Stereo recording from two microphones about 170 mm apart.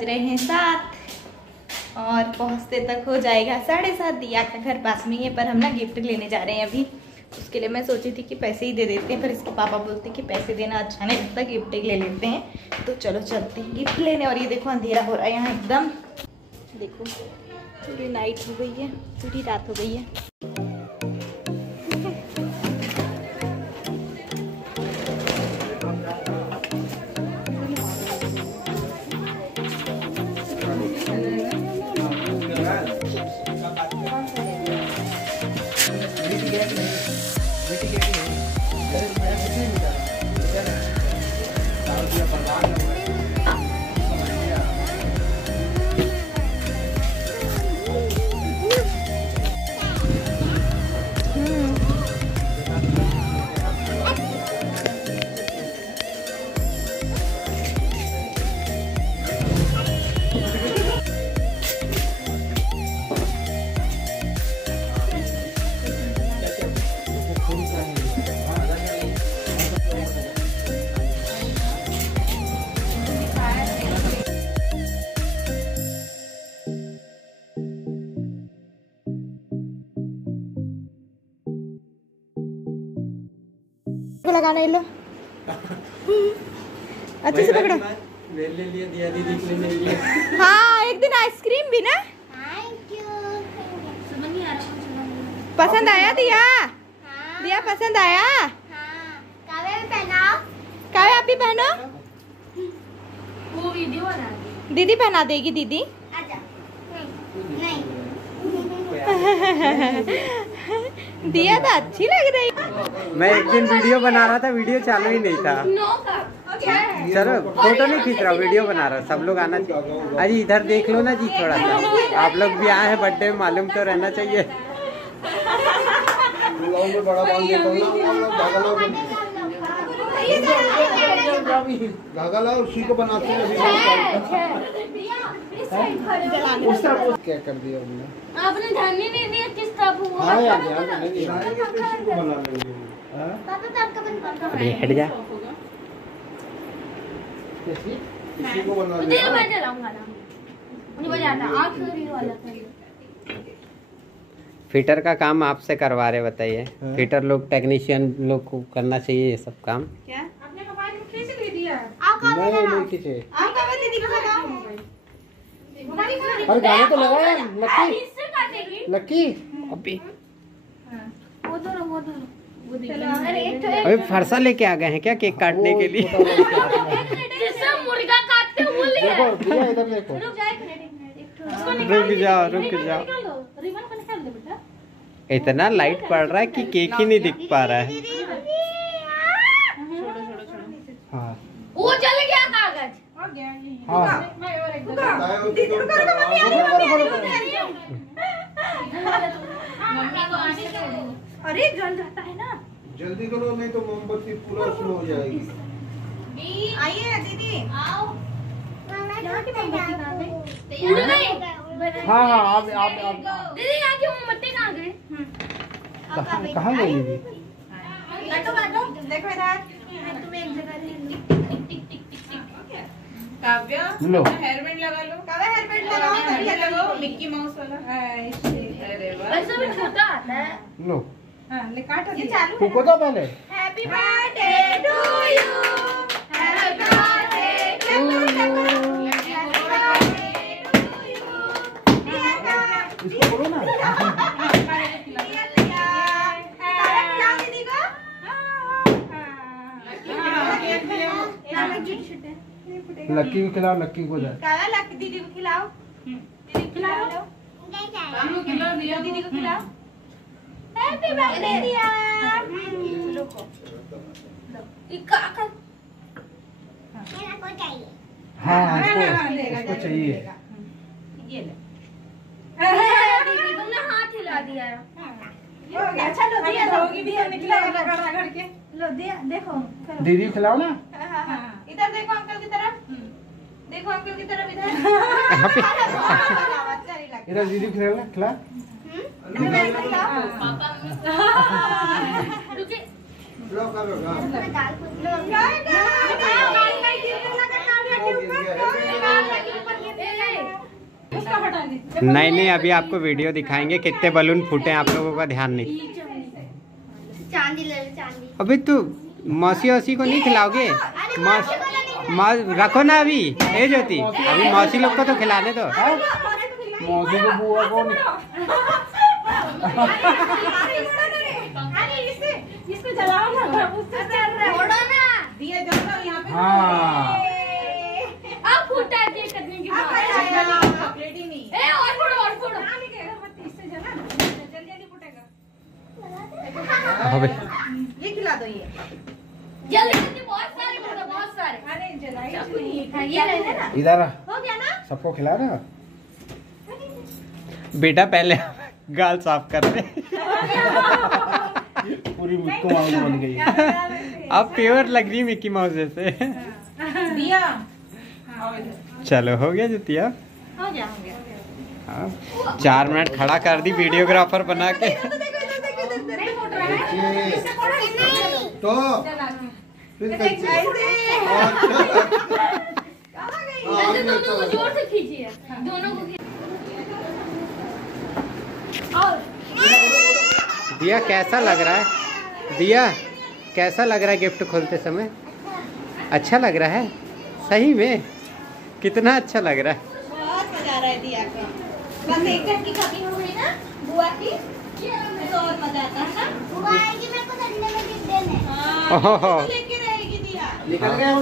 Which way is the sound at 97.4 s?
5° right (ahead or behind).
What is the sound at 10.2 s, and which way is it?
A woman's voice, 5° right (ahead or behind).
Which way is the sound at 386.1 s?
5° right (ahead or behind).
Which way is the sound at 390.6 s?
45° right (ahead or behind).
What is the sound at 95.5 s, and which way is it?
A woman's voice, 5° right (ahead or behind).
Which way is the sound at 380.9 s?
10° right (ahead or behind).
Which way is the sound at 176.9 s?
5° right (ahead or behind).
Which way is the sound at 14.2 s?
5° right (ahead or behind).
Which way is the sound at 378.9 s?
25° right (ahead or behind).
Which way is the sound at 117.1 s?
15° left (ahead or behind).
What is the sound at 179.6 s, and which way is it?
Speech, 55° left (ahead or behind).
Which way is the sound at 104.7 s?
5° right (ahead or behind).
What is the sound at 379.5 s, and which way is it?
Baby cry, 40° right (ahead or behind).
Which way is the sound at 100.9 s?
10° right (ahead or behind).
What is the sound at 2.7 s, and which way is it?
A woman's voice, centre (ahead or behind).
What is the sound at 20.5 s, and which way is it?
Music, centre (ahead or behind).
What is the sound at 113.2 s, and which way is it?
A man's voice, 15° left (ahead or behind).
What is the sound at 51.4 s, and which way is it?
Music, centre (ahead or behind).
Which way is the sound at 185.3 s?
Centre (ahead or behind).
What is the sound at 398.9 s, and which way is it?
Speech, 10° right (ahead or behind).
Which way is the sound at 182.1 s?
Centre (ahead or behind).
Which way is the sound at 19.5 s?
10° right (ahead or behind).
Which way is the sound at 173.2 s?
5° right (ahead or behind).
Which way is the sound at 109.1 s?
Centre (ahead or behind).